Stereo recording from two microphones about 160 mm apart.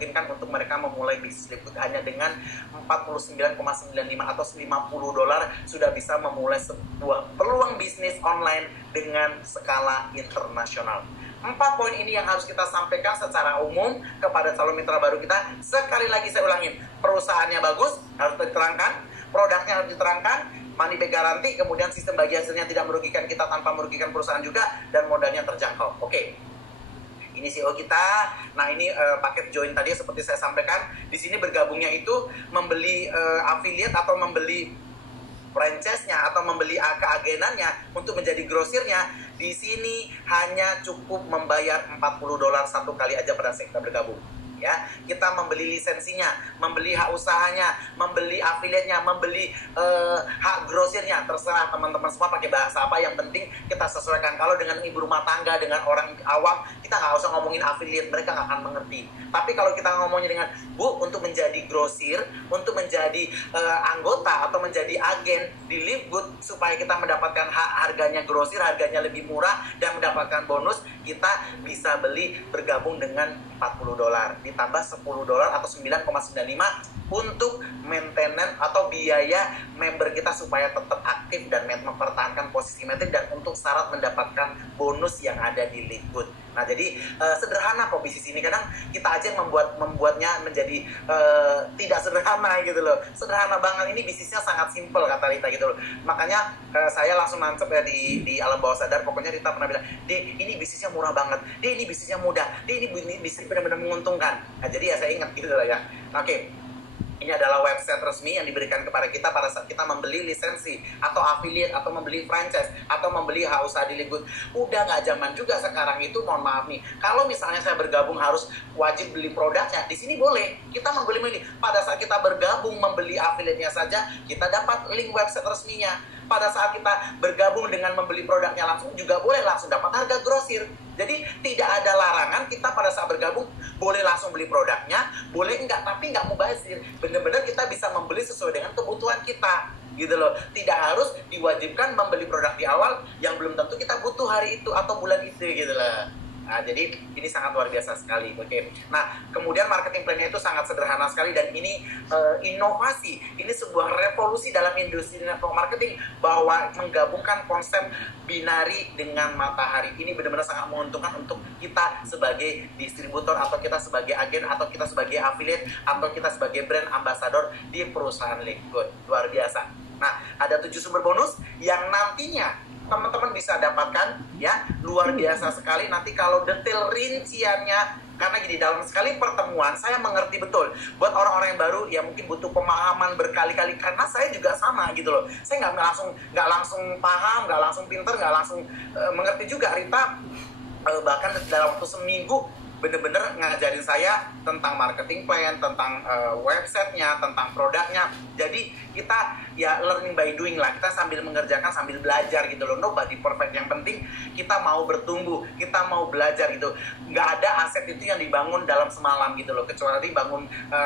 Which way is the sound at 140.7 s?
15° left (ahead or behind).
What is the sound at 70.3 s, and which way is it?
A man's voice, 15° left (ahead or behind).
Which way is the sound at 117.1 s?
15° left (ahead or behind).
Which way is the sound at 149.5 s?
15° left (ahead or behind).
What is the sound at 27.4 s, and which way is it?
Speech, 15° left (ahead or behind).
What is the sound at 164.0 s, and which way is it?
A man's voice, 15° left (ahead or behind).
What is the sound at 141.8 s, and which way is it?
Speech, 15° left (ahead or behind).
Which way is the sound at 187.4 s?
15° left (ahead or behind).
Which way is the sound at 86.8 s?
15° left (ahead or behind).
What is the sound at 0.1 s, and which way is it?
A woman's voice, 15° left (ahead or behind).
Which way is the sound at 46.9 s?
15° left (ahead or behind).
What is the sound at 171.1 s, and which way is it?
A man's voice, 15° left (ahead or behind).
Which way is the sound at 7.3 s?
15° left (ahead or behind).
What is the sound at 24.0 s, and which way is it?
Speech, 15° left (ahead or behind).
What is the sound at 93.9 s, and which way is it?
A man's voice, 15° left (ahead or behind).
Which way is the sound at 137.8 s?
15° left (ahead or behind).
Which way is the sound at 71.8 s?
15° left (ahead or behind).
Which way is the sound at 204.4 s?
15° left (ahead or behind).